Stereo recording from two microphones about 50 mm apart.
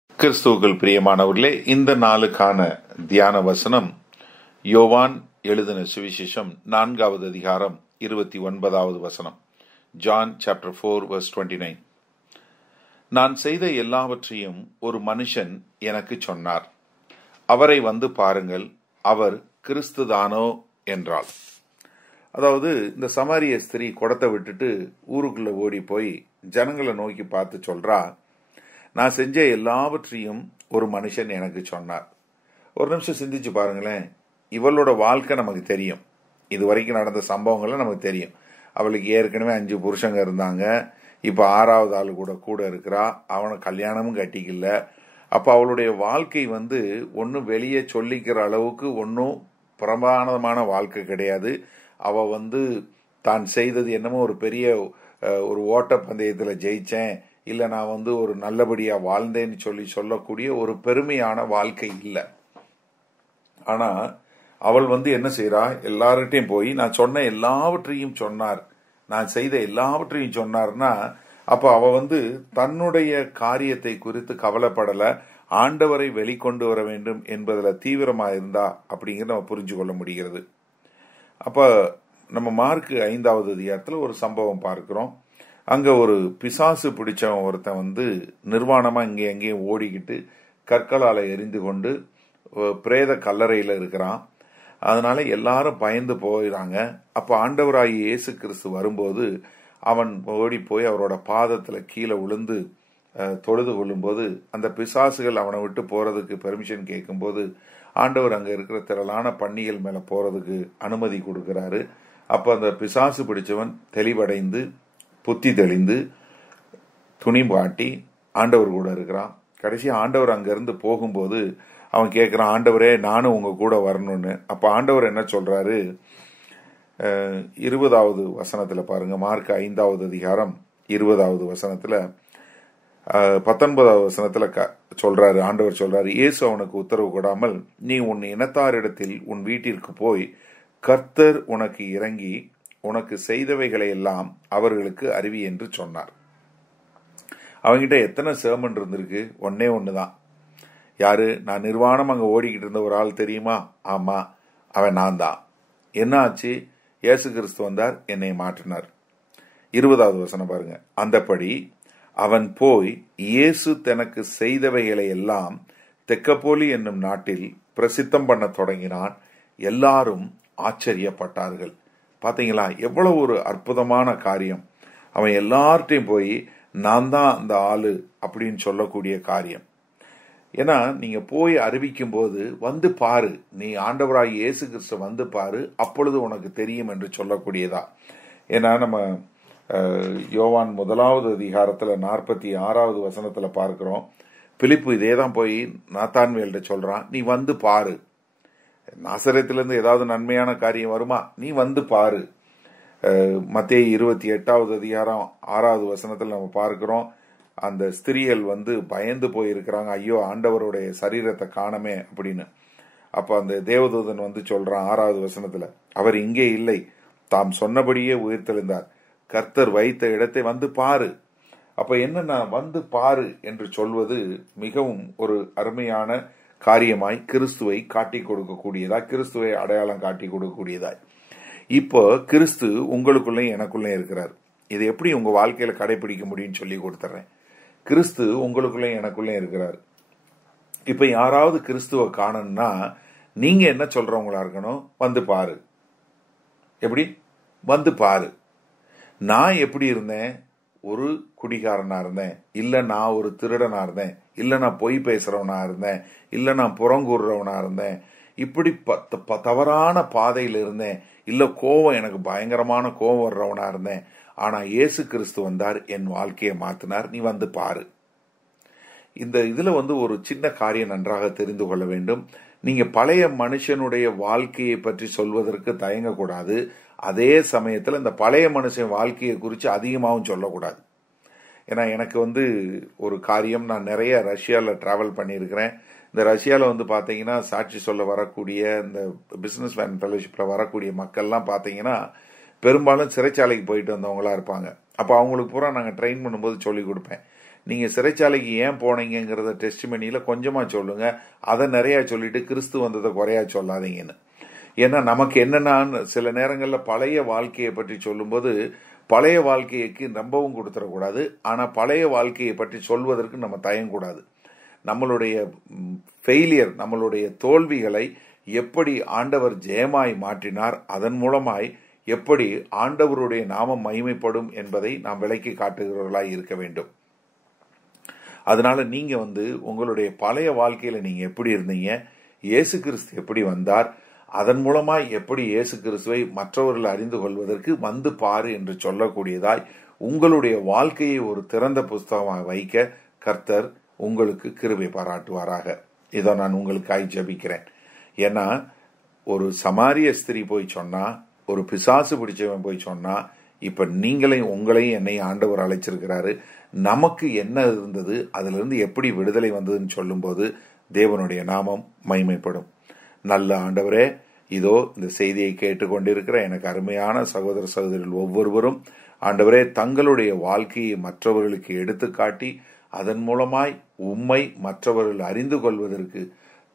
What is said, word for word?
கிறிஸ்துவுக்குள் பிரியமானவர்களே, இந்த நாளுக்கான தியான வசனம் யோவான் எழுதின சுவிசேஷம் நான்காவது அதிகாரம் இருபத்தி ஒன்பதாவது வசனம். John chapter four verse twenty nine. நான் செய்த எல்லாவற்றையும் ஒரு மனுஷன் எனக்கு சொன்னார், அவரை வந்து பாருங்கள், அவர் கிறிஸ்துதானோ என்றாள். அதாவது இந்த சமாரிய ஸ்திரீ குடத்தை விட்டுட்டு ஊருக்குள்ள ஓடி போய் ஜனங்களை நோக்கி பார்த்து சொல்றா, நான் செஞ்ச எல்லாவற்றையும் ஒரு மனுஷன் எனக்கு சொன்னார். ஒரு நிமிஷம் சிந்திச்சு பாருங்களேன். இவளோட வாழ்க்கை நமக்கு தெரியும், இது வரைக்கும் நடந்த சம்பவங்கள்லாம் நமக்கு தெரியும். அவளுக்கு ஏற்கனவே அஞ்சு புருஷங்க இருந்தாங்க, இப்போ ஆறாவது ஆள் கூட கூட இருக்கிறா, அவனை கல்யாணமும் கட்டிக்கல. அப்போ அவளுடைய வாழ்க்கை வந்து ஒன்றும் வெளியே சொல்லிக்கிற அளவுக்கு ஒன்றும் பிரமாணமான வாழ்க்கை கிடையாது. அவ வந்து தான் செய்தது என்னமோ ஒரு பெரிய ஒரு ஓட்டப்பந்தயத்தில் ஜெயிச்சேன், இல்லை நான் வந்து ஒரு நல்லபடியா வாழ்ந்தேன்னு சொல்லி சொல்லக்கூடிய ஒரு பெருமையான வாழ்க்கை இல்லை. ஆனா அவள் வந்து என்ன செய்யறா, எல்லார்கிட்டையும் போய் நான் சொன்ன எல்லாவற்றையும் சொன்னார், நான் செய்த எல்லாவற்றையும் சொன்னார்னா, அப்ப அவ வந்து தன்னுடைய காரியத்தை குறித்து கவலைப்படல, ஆண்டவரை வெளிக்கொண்டு வர வேண்டும் என்பதுல தீவிரமா இருந்தா அப்படிங்கிறத நம்ம புரிஞ்சு கொள்ள முடிகிறது. அப்ப நம்ம மார்க்கு ஐந்தாவது அதிகாரத்துல ஒரு சம்பவம் பார்க்கிறோம். அங்க ஒரு பிசாசு பிடிச்சவன் ஒருத்தன் வந்து நிர்வாணமா இங்கே எங்கேயும் ஓடிக்கிட்டு கற்களால எரிந்து கொண்டு பிரேத கல்லறையில இருக்கிறான். அதனால எல்லாரும் பயந்து போயிறாங்க. அப்ப ஆண்டவராகி இயேசு கிறிஸ்து வரும்போது அவன் ஓடி போய் அவரோட பாதத்துல கீழே விழுந்து தொழுது கொள்ளும் போது அந்த பிசாசுகள் அவனை விட்டு போறதுக்கு பெர்மிஷன் கேட்கும் போது ஆண்டவர் அங்க இருக்கிற திரளான பன்னிகள் மேல போறதுக்கு அனுமதி கொடுக்கிறாரு. அப்ப அந்த பிசாசு பிடிச்சவன் தெளிவடைந்து புத்தி தெளிந்து துணி பாட்டி ஆண்டவர் கூட இருக்கிறான். கடைசி ஆண்டவர் அங்க இருந்து போகும்போது அவன் கேட்கிறான், ஆண்டவரே நானும் உங்க கூட வரணும்னு. அப்ப ஆண்டவர் என்ன சொல்றாரு, இருபதாவது வசனத்துல பாருங்க, மார்க் ஐந்தாவது அதிகாரம் இருபதாவது வசனத்துல பத்தொன்பதாவது வசனத்துல சொல்றாரு, ஆண்டவர் சொல்றாரு, இயேசு அவனுக்கு உத்தரவு கொடாமல், நீ உன் இனத்தாரிடத்தில் உன் வீட்டிற்கு போய் கர்த்தர் உனக்கு இறங்கி உனக்கு செய்தவைகளை எல்லாம் அவர்களுக்கு அறிவி என்று சொன்னார். அவங்கிட்ட எத்தனை சேமன் இருந்திருக்கு? ஒன்னே ஒண்ணுதான். யாரு? நான் நிர்வாணம் அங்க ஓடிக்கிட்டு இருந்த ஒரு ஆள் தெரியுமா? ஆமா, அவன் நான் தான். என்ன ஆச்சு? இயேசு கிறிஸ்து வந்தார், என்னை மாற்றினார். இருபதாவது வசனம் பாருங்க. அந்தபடி அவன் போய் இயேசு தனக்கு செய்தவைகளை எல்லாம் தெக்கப்போலி என்னும் நாட்டில் பிரசித்தம் பண்ண தொடங்கினான். எல்லாரும் ஆச்சரியப்பட்டார்கள். பாத்தீங்களா எவ்வளவு ஒரு அற்புதமான காரியம். அவன் எல்லார்ட்டையும் போய் நான் தான் அந்த ஆளு அப்படின்னு சொல்லக்கூடிய காரியம். ஏன்னா நீங்க போய் அறிவிக்கும் போது வந்து பாரு, நீ ஆண்டவராய் இயேசு கிறிஸ்து வந்து பாரு, அப்பொழுது உனக்கு தெரியும் என்று சொல்லக்கூடியதா. ஏன்னா நம்ம யோவான் முதலாவது அதிகாரத்துல நாற்பத்தி ஆறாவது வசனத்துல பார்க்கிறோம், பிலிப்பு இதேதான் போய் நாத்தான்வேல்கிட்ட சொல்றான், நீ வந்து பாரு. நாசரேத்திலிருந்து ஏதாவது நன்மையான காரியம் வருமா? நீ வந்து பாரு. மத்தேயு இருபத்தி எட்டாவது அதிகாரம் ஆறாவது வசனத்தில் நம்ம பார்க்கிறோம், அந்த ஸ்திரீகள் வந்து பயந்து போயிருக்கிறாங்க, ஐயோ ஆண்டவருடைய சரீரத்தை காணமே அப்படின்னு. அப்ப அந்த தேவதூதன் வந்து சொல்றான் ஆறாவது வசனத்துல, அவர் இங்கே இல்லை, தாம் சொன்னபடியே உயிர்த்தெழுந்தார், கர்த்தர் வைத்த இடத்தை வந்து பாரு. அப்ப என்னன்னா, வந்து பாரு என்று சொல்வது மிகவும் ஒரு அருமையான காரியமாய் கிறிஸ்துவை காட்டி கொடுக்கக்கூடியதா, கிறிஸ்துவை அடையாளம் காட்டி கொடுக்கக்கூடியதாய். இப்போ கிறிஸ்து உங்களுக்குள்ளே எனக்குள்ளே இருக்கிறார். இது எப்படி உங்க வாழ்க்கையில கடைபிடிக்க முடியும்னு சொல்லி கொடுத்துறேன். கிறிஸ்து உங்களுக்குள்ளே எனக்குள்ளே இருக்கிறார். இப்ப யாராவது கிறிஸ்துவை காணணும்னா நீங்க என்ன சொல்றவங்களா இருக்கணும்? வந்து பாரு. எப்படி? வந்து பாரு. நான் எப்படி இருந்தேன்? ஒரு குடிகாரனா இருந்தேன், இல்ல நான் ஒரு திருடனா இருந்தேன், இல்ல நான் பொய் பேசுறவனா இருந்தேன், இல்ல நான் புறங்கூறுறவனா இருந்தேன், இப்படி தவறான பாதையில இருந்தேன், இல்ல கோபம் எனக்கு பயங்கரமான கோபம் வர்றவனா இருந்தேன். ஆனா இயேசு கிறிஸ்து வந்தார், என் வாழ்க்கையை மாத்தினார். நீ வந்து பாரு. இந்த இதுல வந்து ஒரு சின்ன காரியம் நன்றாக தெரிந்து கொள்ள வேண்டும். நீங்க பழைய மனுஷனுடைய வாழ்க்கையை பற்றி சொல்வதற்கு தயங்கக்கூடாது. அதே சமயத்துல இந்த பழைய மனுஷன் வாழ்க்கையை குறித்து அதிகமாகவும் சொல்லக்கூடாது. ஏன்னா எனக்கு வந்து ஒரு காரியம், நான் நிறைய ரஷ்யாவில் டிராவல் பண்ணியிருக்கிறேன். இந்த ரஷ்யாவில் வந்து பார்த்தீங்கன்னா சாட்சி சொல்ல வரக்கூடிய இந்த பிஸ்னஸ் மேன் ஃபெலோஷிப்பில் வரக்கூடிய மக்கள்லாம் பார்த்தீங்கன்னா பெரும்பாலும் சிறைச்சாலைக்கு போயிட்டு வந்தவங்களா இருப்பாங்க. அப்போ அவங்களுக்கு பூரா நாங்கள் ட்ரெயின் பண்ணும்போது சொல்லி கொடுப்பேன், நீங்கள் சிறைச்சாலைக்கு ஏன் போனீங்கிறத டெஸ்டிமனியில் கொஞ்சமாக சொல்லுங்க, அதை நிறையா சொல்லிட்டு கிறிஸ்து வந்ததை குறையா சொல்லாதீங்கன்னு. ஏன்னா நமக்கு என்னன்னா, சில நேரங்களில் பழைய வாழ்க்கையை பற்றி சொல்லும்போது பழைய வாழ்க்கைக்கு நம்பவும் கொடுத்துடக்கூடாது, ஆனால் பழைய வாழ்க்கையை பற்றி சொல்வதற்கு நம்ம தயங்கக்கூடாது. நம்மளுடைய ஃபெயிலியர், நம்மளுடைய தோல்விகளை எப்படி ஆண்டவர் ஜெயமாய் மாற்றினார், அதன் மூலமாய் எப்படி ஆண்டவருடைய நாமம் மகிமைப்படும் என்பதை நாம் விளக்கி காட்டுகிறவர்களாய் இருக்க வேண்டும். அதனால நீங்க வந்து உங்களுடைய பழைய வாழ்க்கையில நீங்க எப்படி இருந்தீங்க, இயேசு கிறிஸ்து எப்படி வந்தார், அதன் மூலமாய் எப்படி இயேசு கிறிஸ்துவை மற்றவர்கள் அறிந்து கொள்வதற்கு வந்து பாரு என்று சொல்லக்கூடியதாய் உங்களுடைய வாழ்க்கையை ஒரு திறந்த புஸ்தகமாக வைக்க கர்த்தர் உங்களுக்கு கிருபை பாராட்டுவாராக. இதோ நான் உங்களுக்காய் ஜெபிக்கிறேன். ஏன்னா ஒரு சமாரிய ஸ்திரீ போய் சொன்னா, ஒரு பிசாசு பிடிச்சவன் போய் சொன்னா, இப்ப நீங்களையும் உங்களையும் என்னையும் ஆண்டவர் அழைச்சிருக்கிறாரு. நமக்கு என்ன இருந்தது, அதுல இருந்து எப்படி விடுதலை வந்ததுன்னு சொல்லும் போது தேவனுடைய நாமம் மகிமைப்படும். நல்ல ஆண்டவரே, இதோ இந்த செய்தியை கேட்டுக்கொண்டிருக்கிற எனக்கு அருமையான சகோதர சகோதரிகள் ஒவ்வொருவரும் ஆண்டவரே தங்களுடைய வாழ்க்கையை மற்றவர்களுக்கு எடுத்துக்காட்டி அதன் மூலமாய் உம்மை மற்றவர்கள் அறிந்து கொள்வதற்கு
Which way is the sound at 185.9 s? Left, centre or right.
Left.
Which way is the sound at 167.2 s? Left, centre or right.
Left.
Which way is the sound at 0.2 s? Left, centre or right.
Left.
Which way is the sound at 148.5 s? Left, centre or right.
Left.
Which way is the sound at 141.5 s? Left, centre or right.
Left.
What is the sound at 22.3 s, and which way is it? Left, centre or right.
Speech, left.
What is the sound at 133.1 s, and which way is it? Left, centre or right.
Speech, left.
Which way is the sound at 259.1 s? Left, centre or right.
Left.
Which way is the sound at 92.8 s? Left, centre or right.
Left.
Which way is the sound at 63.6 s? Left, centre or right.
Left.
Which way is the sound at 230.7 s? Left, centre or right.
Left.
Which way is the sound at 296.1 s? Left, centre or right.
Left.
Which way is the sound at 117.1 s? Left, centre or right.
Left.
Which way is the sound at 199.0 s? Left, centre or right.
Left.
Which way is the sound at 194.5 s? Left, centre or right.
Left.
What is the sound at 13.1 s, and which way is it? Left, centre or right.
Speech, left.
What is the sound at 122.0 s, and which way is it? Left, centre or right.
A man's voice, left.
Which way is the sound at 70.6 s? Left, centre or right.
Left.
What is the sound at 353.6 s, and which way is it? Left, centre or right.
A man's voice, left.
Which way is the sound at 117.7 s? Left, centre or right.
Left.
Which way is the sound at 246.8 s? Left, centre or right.
Left.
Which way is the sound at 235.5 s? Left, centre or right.
Left.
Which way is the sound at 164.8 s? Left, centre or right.
Left.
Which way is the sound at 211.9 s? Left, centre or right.
Left.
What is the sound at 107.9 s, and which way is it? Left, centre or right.
Speech, left.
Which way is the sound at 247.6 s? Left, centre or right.
Left.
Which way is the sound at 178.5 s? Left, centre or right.
Left.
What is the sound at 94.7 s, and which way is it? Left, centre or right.
Speech, left.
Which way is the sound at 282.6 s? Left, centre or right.
Left.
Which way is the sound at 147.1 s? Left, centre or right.
Left.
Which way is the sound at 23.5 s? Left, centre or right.
Left.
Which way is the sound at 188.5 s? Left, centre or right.
Left.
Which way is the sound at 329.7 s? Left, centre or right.
Left.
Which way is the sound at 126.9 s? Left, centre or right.
Left.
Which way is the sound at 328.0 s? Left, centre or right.
Left.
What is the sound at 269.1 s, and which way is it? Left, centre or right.
Speech, left.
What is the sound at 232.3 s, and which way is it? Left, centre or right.
Speech, left.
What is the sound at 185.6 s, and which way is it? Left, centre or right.
Speech, left.